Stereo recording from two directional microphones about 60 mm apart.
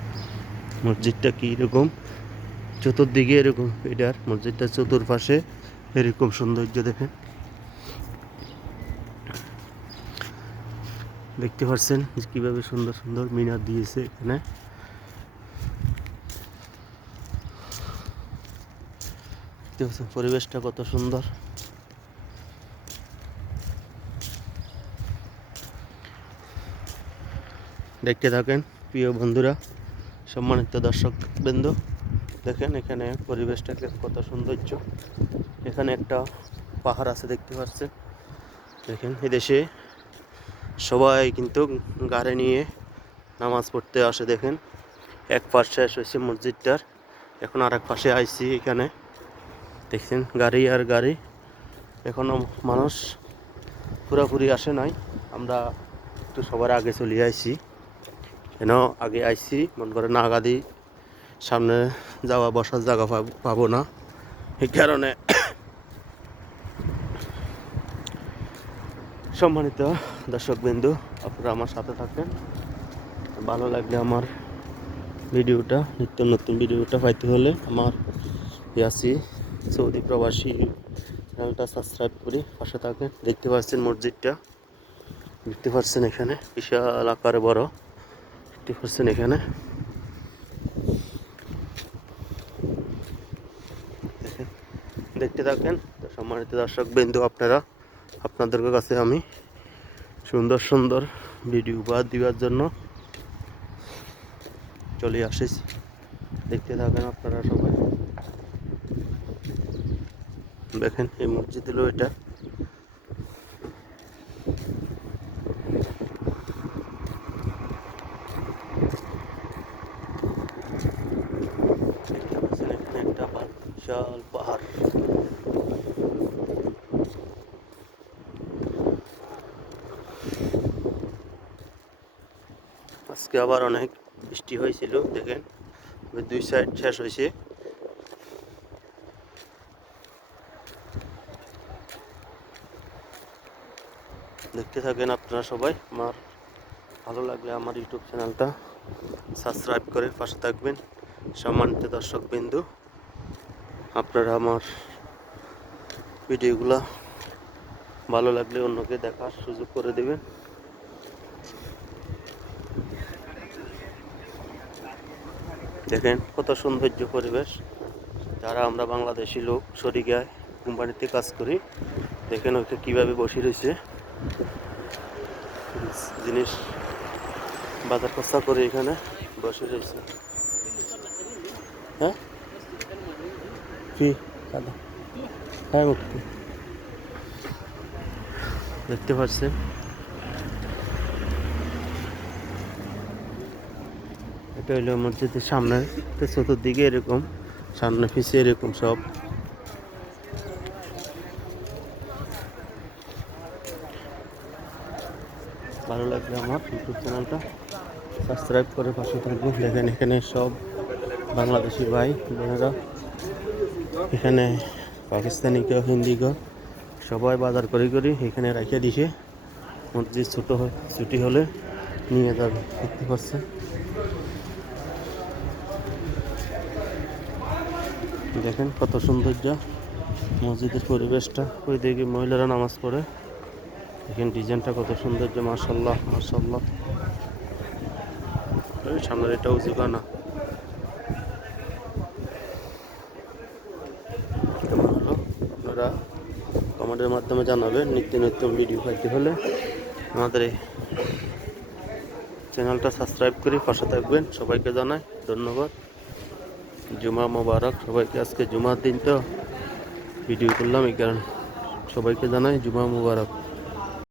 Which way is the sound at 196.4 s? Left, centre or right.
Left.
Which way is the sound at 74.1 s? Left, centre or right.
Left.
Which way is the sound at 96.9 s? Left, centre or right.
Left.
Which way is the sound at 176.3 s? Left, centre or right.
Centre.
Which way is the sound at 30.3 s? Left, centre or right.
Left.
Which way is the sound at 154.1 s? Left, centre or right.
Centre.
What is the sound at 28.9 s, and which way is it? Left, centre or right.
Speech, centre.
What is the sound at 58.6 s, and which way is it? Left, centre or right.
Speech, left.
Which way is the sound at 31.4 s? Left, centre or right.
Centre.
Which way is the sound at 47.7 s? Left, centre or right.
Centre.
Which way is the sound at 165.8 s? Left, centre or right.
Left.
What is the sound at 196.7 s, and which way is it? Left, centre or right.
Speech, left.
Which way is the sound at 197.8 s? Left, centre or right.
Left.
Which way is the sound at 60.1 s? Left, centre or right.
Centre.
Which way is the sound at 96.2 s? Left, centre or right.
Centre.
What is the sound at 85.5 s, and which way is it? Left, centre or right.
Speech, left.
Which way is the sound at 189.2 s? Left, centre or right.
Centre.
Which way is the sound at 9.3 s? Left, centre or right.
Left.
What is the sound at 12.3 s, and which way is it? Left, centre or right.
Speech, right.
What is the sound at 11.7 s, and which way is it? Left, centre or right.
Speech, right.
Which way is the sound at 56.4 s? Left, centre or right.
Left.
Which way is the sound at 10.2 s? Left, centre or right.
Centre.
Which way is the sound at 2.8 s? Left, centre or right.
Centre.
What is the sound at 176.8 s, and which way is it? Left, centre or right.
Vehicle, centre.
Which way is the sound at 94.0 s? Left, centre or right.
Centre.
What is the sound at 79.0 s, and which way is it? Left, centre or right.
Speech, left.